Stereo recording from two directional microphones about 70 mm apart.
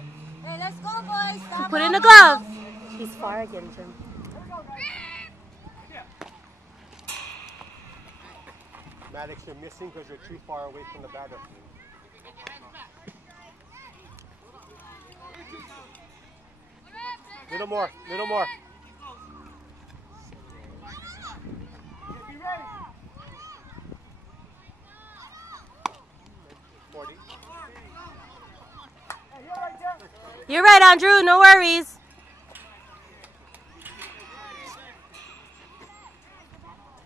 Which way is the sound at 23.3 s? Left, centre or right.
Right.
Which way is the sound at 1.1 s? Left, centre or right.
Left.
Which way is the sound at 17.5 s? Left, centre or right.
Right.